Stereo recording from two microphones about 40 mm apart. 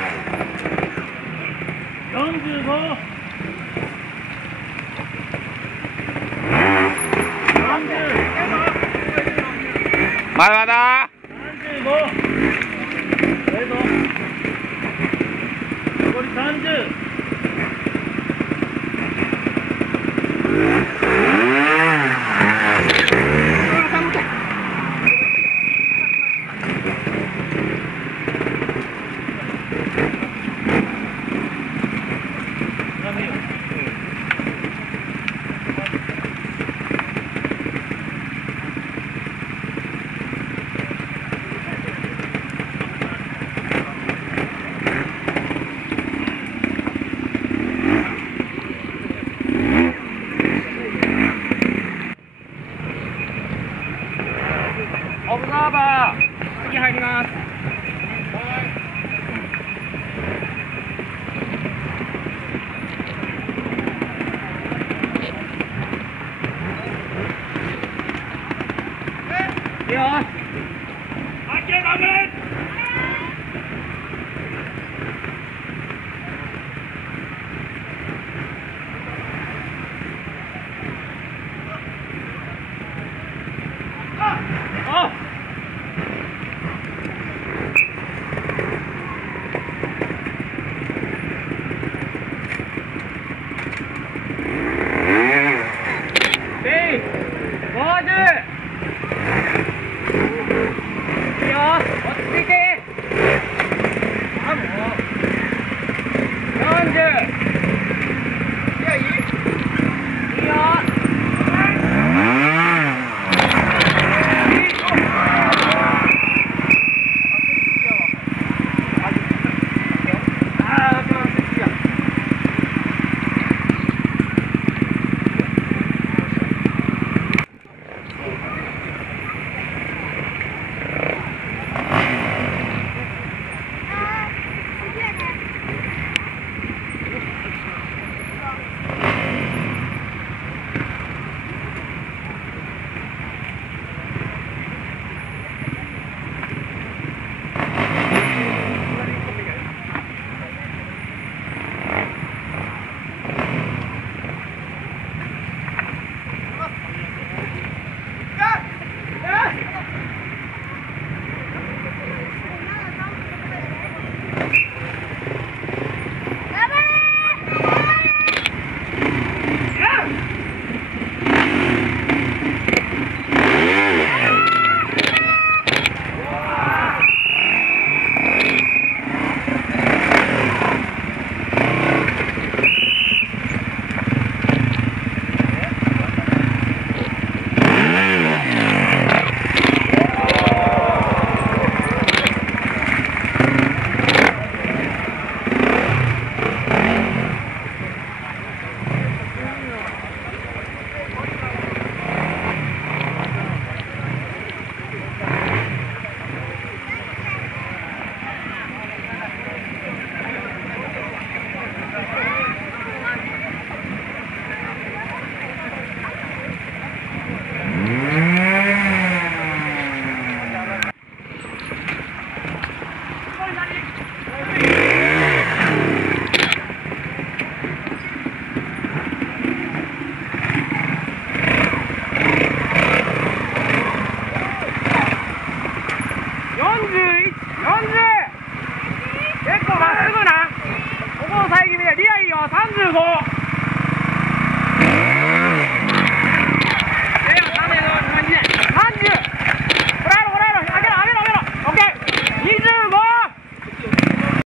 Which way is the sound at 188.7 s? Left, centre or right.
Centre.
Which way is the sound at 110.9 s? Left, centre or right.
Centre.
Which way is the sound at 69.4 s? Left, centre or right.
Centre.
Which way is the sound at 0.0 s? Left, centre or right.
Centre.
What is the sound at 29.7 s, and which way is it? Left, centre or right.
Vehicle, centre.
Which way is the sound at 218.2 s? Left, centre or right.
Left.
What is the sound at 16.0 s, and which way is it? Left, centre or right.
Vehicle, left.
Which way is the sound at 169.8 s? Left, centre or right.
Right.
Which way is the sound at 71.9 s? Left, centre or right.
Right.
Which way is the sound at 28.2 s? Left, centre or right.
Centre.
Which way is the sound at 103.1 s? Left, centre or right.
Left.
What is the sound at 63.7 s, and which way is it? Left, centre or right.
Vehicle, right.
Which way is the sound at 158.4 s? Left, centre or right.
Centre.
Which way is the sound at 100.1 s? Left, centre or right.
Left.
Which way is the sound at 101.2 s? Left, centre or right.
Left.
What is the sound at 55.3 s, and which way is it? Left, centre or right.
Boat, left.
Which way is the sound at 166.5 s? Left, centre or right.
Left.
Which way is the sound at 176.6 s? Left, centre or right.
Centre.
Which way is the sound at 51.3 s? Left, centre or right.
Centre.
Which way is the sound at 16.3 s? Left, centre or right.
Left.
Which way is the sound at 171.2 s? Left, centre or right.
Centre.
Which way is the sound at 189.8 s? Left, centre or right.
Centre.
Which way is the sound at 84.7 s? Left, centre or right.
Left.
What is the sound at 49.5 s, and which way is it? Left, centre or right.
Vehicle, left.